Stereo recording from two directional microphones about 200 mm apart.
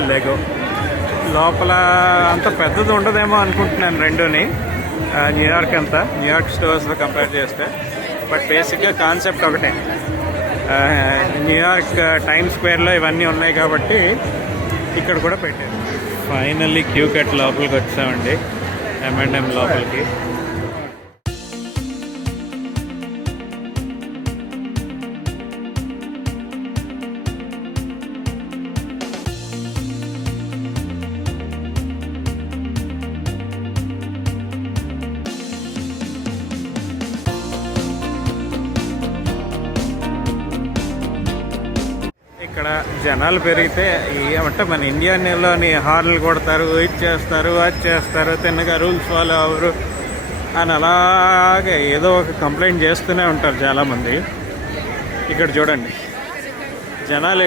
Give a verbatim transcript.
Lego లోపల అంత పెద్దది ఉండదేమో అనుకుంటున్నాను రెండుని న్యూయార్క్ అంతా న్యూయార్క్ స్టోర్స్తో కంపేర్ చేస్తే. బట్ బేసిక్గా కాన్సెప్ట్ ఒకటే. న్యూయార్క్ టైమ్ స్క్వేర్లో ఇవన్నీ ఉన్నాయి కాబట్టి ఇక్కడ కూడా పెట్టారు. ఫైనల్లీ క్యూ కట్ లోపలికి వచ్చామండి ఎం అండ్ ఎం లోపలికి. ఇక్కడ జనాలు పెరిగితే ఏమంటే మన ఇండియాలోని హార్న్లు కొడతారు, ఇది చేస్తారు, అది చేస్తారు, తిన్నగా రూల్స్ ఫాలో అవ్వరు అని అలాగే ఏదో ఒక కంప్లైంట్ చేస్తూనే ఉంటారు చాలామంది. ఇక్కడ చూడండి జనాలు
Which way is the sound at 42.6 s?
15° left (ahead or behind).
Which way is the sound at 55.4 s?
20° left (ahead or behind).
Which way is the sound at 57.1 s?
25° left (ahead or behind).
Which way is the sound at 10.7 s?
10° left (ahead or behind).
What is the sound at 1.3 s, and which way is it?
Speech, 20° left (ahead or behind).